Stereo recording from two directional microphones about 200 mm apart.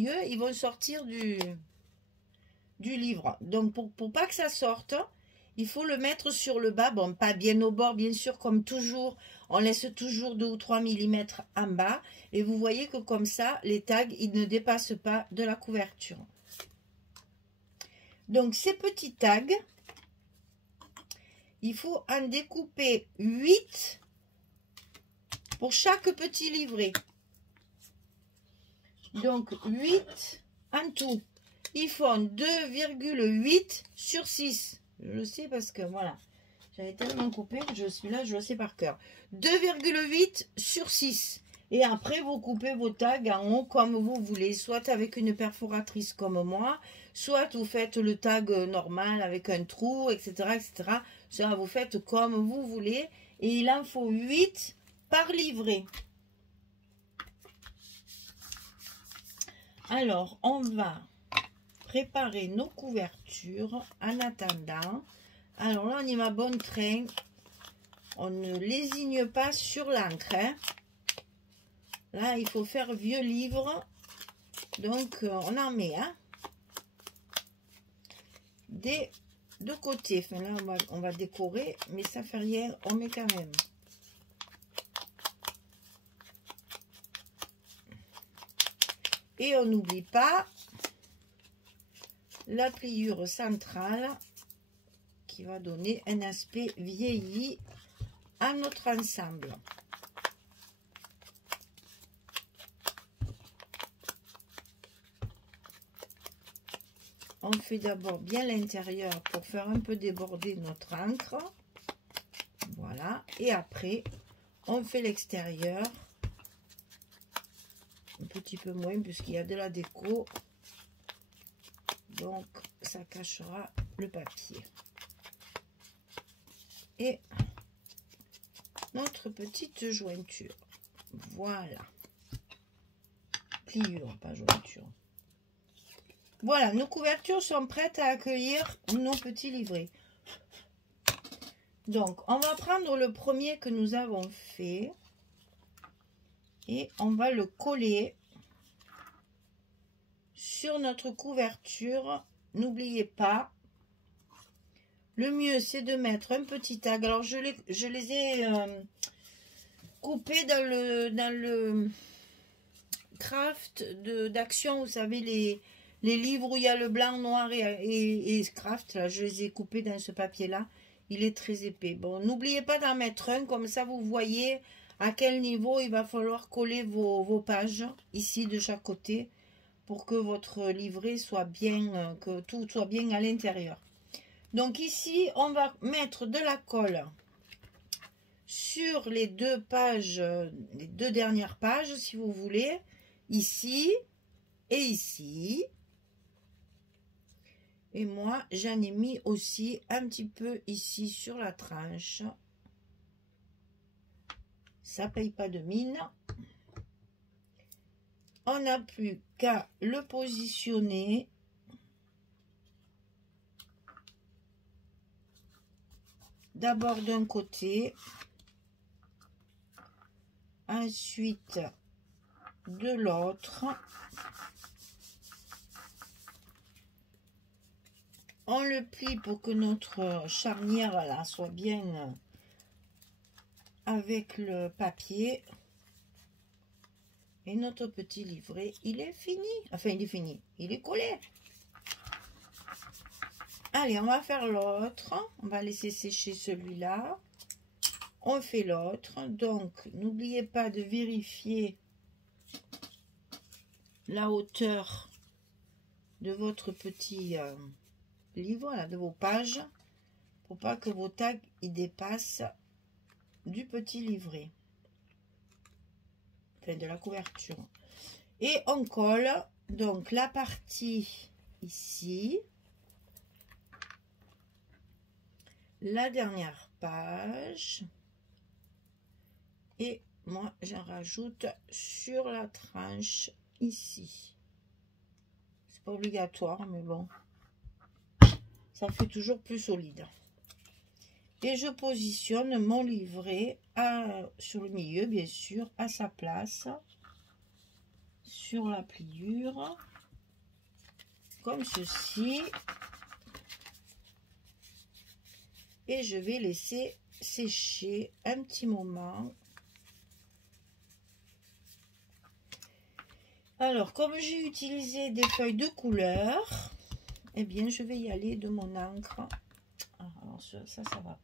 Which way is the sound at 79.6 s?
40° right (ahead or behind).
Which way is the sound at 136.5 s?
40° right (ahead or behind).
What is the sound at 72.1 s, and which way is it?
Speech, 40° right (ahead or behind).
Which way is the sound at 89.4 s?
40° right (ahead or behind).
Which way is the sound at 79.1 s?
10° right (ahead or behind).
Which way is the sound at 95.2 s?
40° right (ahead or behind).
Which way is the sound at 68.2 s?
40° right (ahead or behind).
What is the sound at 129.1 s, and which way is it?
Speech, 40° right (ahead or behind).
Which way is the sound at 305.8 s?
40° right (ahead or behind).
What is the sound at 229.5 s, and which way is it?
Speech, 40° right (ahead or behind).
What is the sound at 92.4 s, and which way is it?
Speech, 40° right (ahead or behind).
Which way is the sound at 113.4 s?
40° right (ahead or behind).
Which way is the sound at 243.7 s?
40° right (ahead or behind).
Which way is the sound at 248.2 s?
40° right (ahead or behind).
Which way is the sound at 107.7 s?
40° right (ahead or behind).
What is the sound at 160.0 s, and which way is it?
Speech, 40° right (ahead or behind).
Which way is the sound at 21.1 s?
40° right (ahead or behind).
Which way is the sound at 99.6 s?
10° right (ahead or behind).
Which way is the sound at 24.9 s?
5° right (ahead or behind).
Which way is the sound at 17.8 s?
40° right (ahead or behind).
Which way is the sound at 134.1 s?
40° right (ahead or behind).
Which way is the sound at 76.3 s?
10° right (ahead or behind).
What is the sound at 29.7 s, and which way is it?
Speech, 40° right (ahead or behind).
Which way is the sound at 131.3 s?
45° right (ahead or behind).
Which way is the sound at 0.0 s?
40° right (ahead or behind).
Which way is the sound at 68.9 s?
40° right (ahead or behind).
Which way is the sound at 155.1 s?
40° right (ahead or behind).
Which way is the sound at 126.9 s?
45° right (ahead or behind).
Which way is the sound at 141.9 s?
40° right (ahead or behind).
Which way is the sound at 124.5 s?
5° right (ahead or behind).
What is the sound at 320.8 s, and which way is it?
Speech, 35° right (ahead or behind).